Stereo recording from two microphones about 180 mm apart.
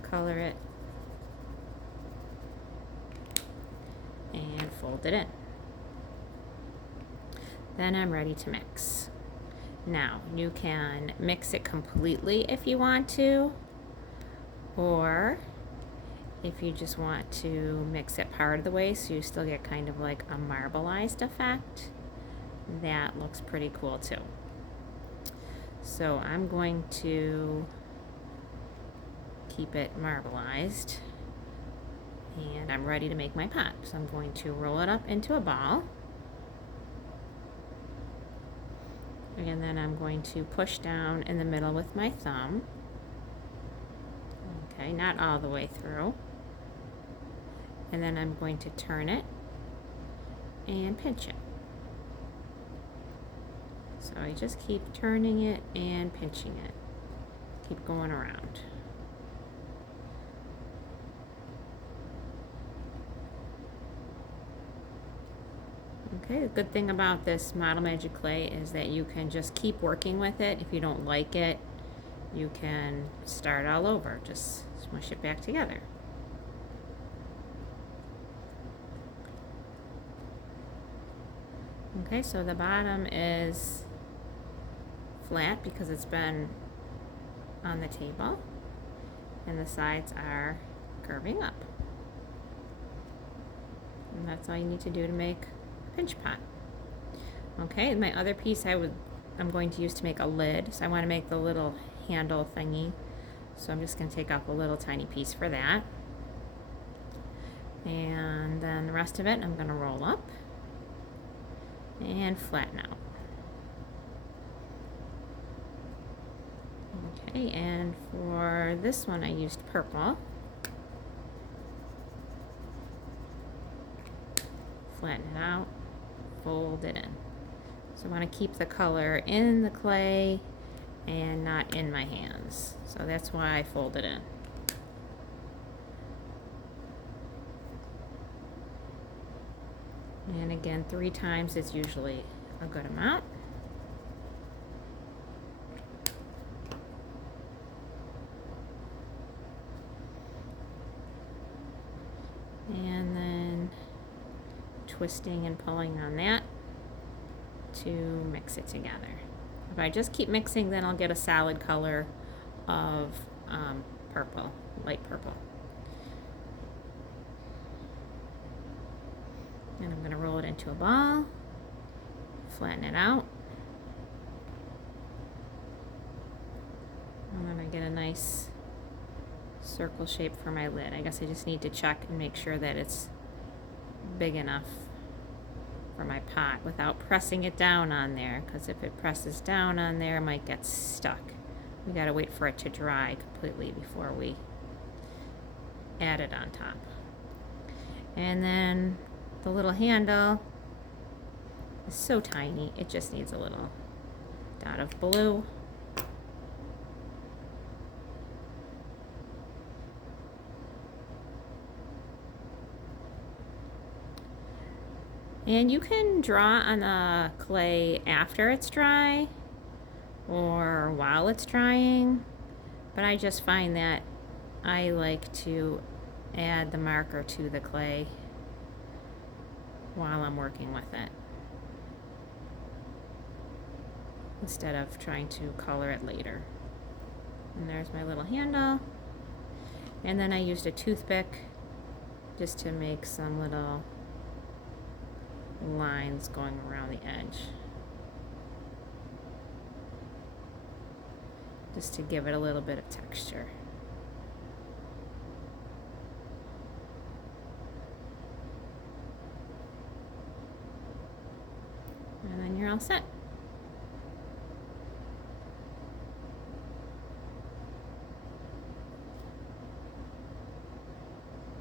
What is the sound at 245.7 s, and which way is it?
Speech, 90° left.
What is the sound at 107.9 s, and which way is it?
Speech, 90° left.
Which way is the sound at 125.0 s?
85° left.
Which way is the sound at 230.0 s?
85° left.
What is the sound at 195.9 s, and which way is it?
Speech, 85° left.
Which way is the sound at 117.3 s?
90° left.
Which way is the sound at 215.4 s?
90° left.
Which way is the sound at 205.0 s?
85° left.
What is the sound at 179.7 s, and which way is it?
Speech, 90° left.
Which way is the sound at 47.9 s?
90° left.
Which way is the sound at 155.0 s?
90° left.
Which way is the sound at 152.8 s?
90° left.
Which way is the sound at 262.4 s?
90° left.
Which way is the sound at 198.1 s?
90° left.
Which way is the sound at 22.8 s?
90° left.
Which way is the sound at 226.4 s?
90° left.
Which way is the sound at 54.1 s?
90° left.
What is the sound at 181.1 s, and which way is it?
A woman's voice, 90° left.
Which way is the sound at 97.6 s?
85° left.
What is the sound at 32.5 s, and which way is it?
Speech, 90° left.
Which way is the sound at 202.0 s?
90° left.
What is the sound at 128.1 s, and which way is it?
Speech, 85° left.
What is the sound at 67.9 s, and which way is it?
Speech, 85° left.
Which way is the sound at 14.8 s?
85° left.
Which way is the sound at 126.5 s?
85° left.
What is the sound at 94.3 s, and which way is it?
Speech, 85° left.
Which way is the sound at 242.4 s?
85° left.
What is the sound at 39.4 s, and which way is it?
Speech, 90° left.